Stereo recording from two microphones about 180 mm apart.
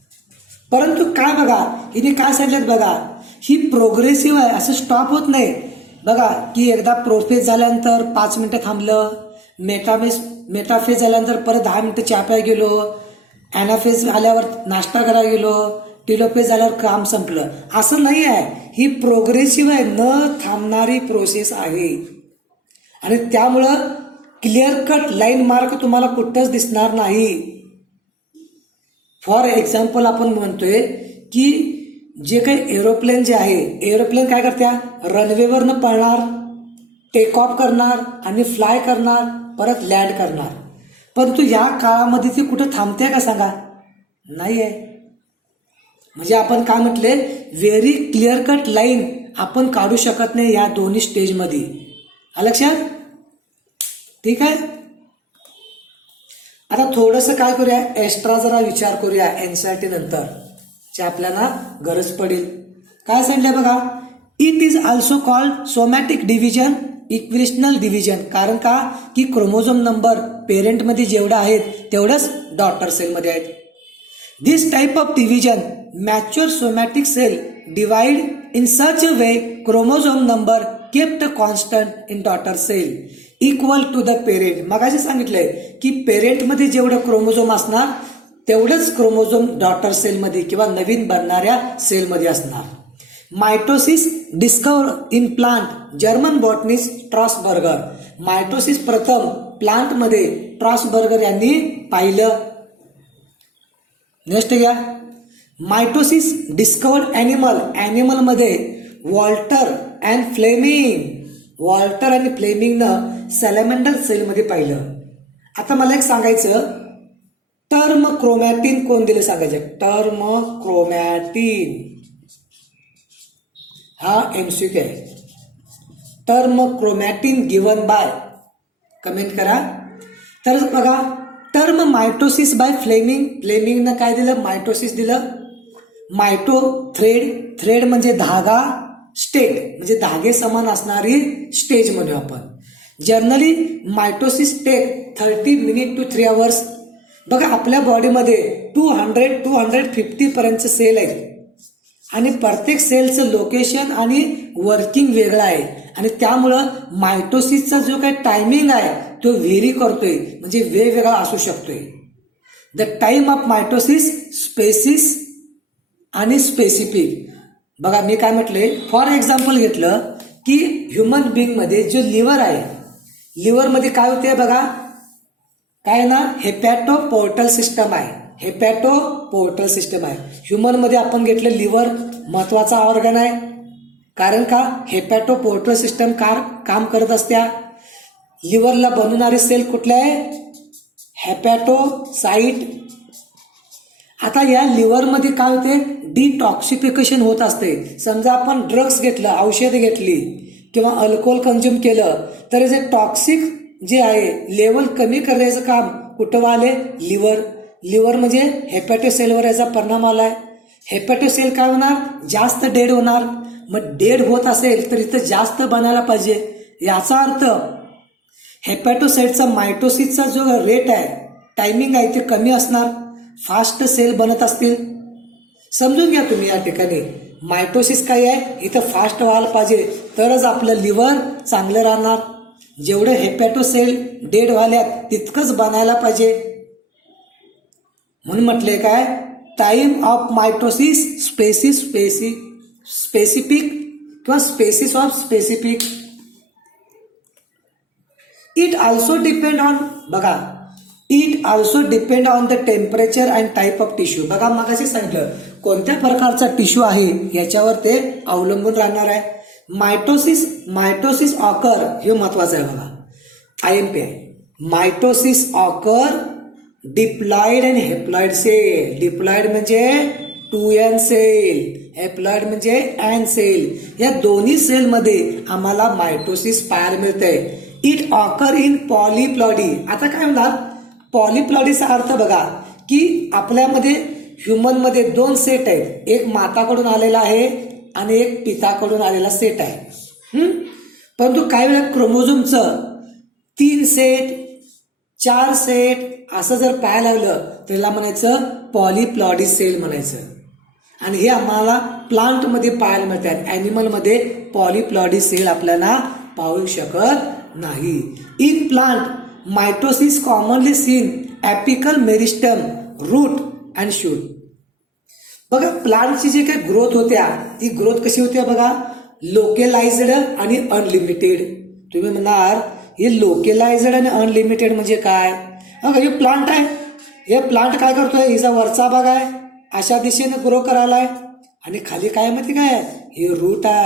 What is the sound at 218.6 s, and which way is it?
A woman's voice, 40° right (ahead or behind).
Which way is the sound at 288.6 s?
50° right (ahead or behind).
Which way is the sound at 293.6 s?
50° right (ahead or behind).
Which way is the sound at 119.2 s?
50° right (ahead or behind).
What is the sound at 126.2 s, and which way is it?
A woman's voice, 50° right (ahead or behind).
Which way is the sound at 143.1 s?
35° right (ahead or behind).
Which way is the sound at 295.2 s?
55° right (ahead or behind).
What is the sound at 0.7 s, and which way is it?
A woman's voice, 50° right (ahead or behind).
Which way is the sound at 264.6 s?
50° right (ahead or behind).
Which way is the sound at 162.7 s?
40° right (ahead or behind).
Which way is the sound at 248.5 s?
50° right (ahead or behind).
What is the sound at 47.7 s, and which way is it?
A woman's voice, 45° right (ahead or behind).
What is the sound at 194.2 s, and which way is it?
A woman's voice, 45° right (ahead or behind).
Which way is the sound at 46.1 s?
35° right (ahead or behind).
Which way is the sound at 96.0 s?
45° right (ahead or behind).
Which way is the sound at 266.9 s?
40° right (ahead or behind).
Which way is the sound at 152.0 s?
50° right (ahead or behind).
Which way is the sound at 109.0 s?
50° right (ahead or behind).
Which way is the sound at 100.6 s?
35° right (ahead or behind).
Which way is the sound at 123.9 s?
45° right (ahead or behind).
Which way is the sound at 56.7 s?
40° right (ahead or behind).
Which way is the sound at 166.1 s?
35° right (ahead or behind).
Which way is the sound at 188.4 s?
50° right (ahead or behind).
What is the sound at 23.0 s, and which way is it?
A woman's voice, 50° right (ahead or behind).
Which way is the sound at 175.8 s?
40° right (ahead or behind).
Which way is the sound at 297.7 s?
35° right (ahead or behind).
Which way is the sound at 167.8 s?
40° right (ahead or behind).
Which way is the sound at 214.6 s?
45° right (ahead or behind).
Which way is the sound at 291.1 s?
50° right (ahead or behind).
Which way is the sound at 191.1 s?
50° right (ahead or behind).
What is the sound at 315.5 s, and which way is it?
Speech, 50° right (ahead or behind).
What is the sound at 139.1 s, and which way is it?
A woman's voice, 40° right (ahead or behind).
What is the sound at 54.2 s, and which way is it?
A woman's voice, 35° right (ahead or behind).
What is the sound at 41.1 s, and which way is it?
A woman's voice, 40° right (ahead or behind).